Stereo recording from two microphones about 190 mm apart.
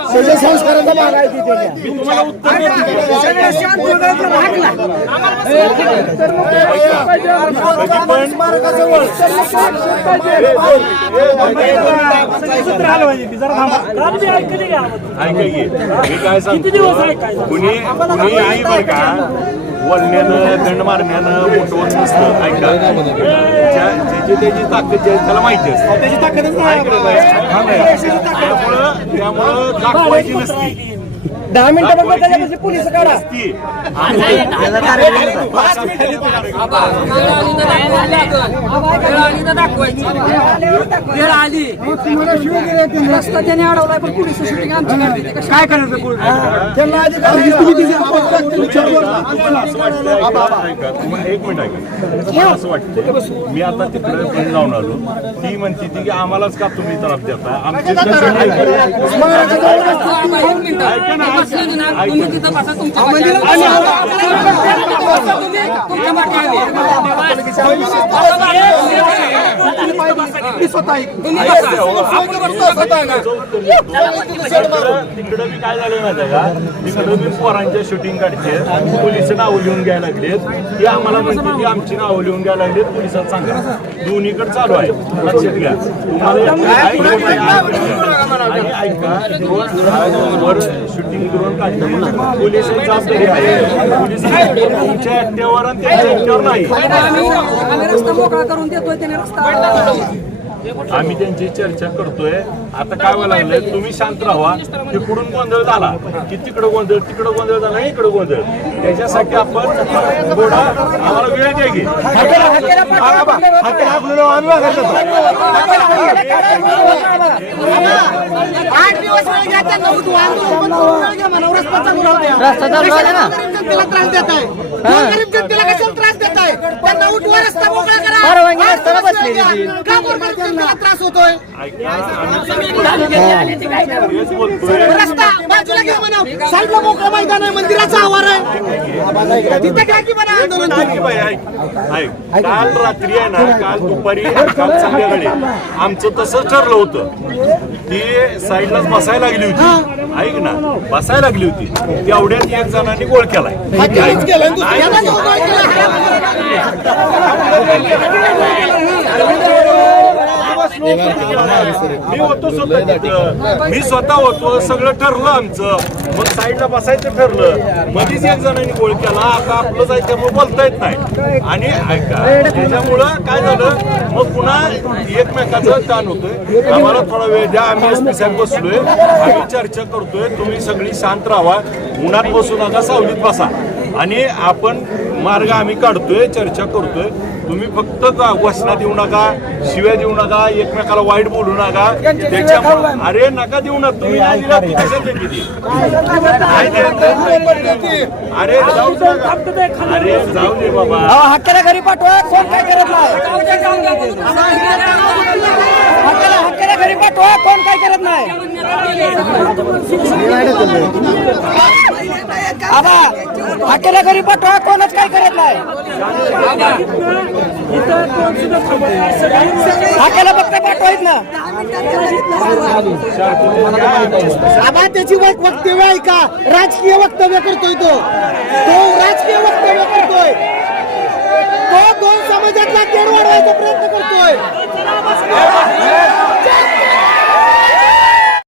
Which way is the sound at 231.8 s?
45° right (ahead or behind).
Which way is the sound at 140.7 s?
Centre (ahead or behind).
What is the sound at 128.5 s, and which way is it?
Speech, 55° right (ahead or behind).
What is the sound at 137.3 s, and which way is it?
Speech, 10° left (ahead or behind).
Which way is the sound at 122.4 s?
5° left (ahead or behind).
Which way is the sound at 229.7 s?
45° right (ahead or behind).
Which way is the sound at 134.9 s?
55° right (ahead or behind).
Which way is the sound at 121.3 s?
55° right (ahead or behind).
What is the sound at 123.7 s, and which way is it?
Speech, 50° right (ahead or behind).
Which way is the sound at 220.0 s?
40° left (ahead or behind).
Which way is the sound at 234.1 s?
55° right (ahead or behind).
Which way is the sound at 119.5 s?
55° right (ahead or behind).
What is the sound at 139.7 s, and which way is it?
Speech, 60° right (ahead or behind).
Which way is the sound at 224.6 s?
50° right (ahead or behind).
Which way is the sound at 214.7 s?
40° left (ahead or behind).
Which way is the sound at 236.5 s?
60° left (ahead or behind).